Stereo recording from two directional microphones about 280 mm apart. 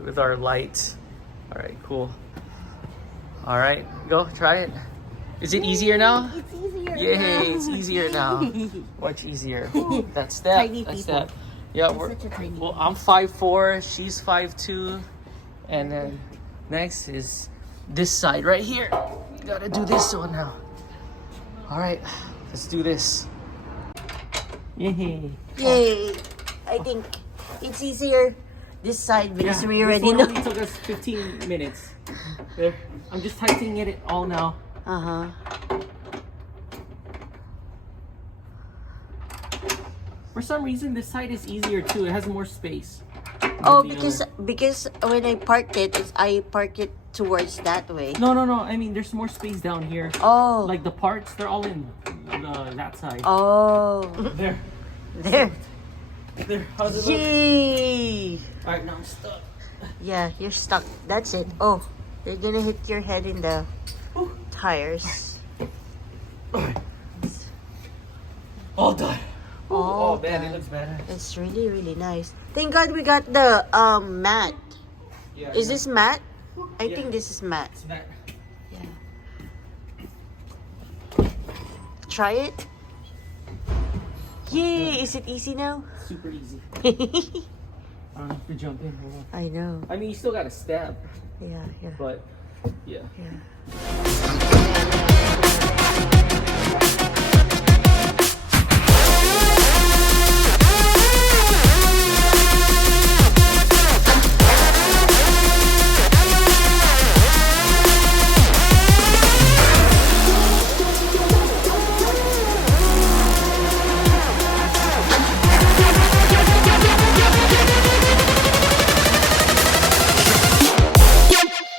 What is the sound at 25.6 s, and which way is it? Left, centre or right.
Speech, centre.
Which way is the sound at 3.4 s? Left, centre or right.
Centre.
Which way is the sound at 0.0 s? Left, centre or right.
Centre.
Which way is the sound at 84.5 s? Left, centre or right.
Centre.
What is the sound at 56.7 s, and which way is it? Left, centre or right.
Speech, centre.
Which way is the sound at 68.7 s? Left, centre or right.
Right.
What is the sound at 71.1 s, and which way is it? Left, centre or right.
A woman's voice, centre.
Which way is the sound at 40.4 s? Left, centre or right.
Centre.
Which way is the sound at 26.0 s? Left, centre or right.
Centre.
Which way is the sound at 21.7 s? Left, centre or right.
Centre.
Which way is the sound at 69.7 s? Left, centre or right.
Centre.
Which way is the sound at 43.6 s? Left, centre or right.
Centre.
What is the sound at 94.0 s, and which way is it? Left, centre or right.
Music, centre.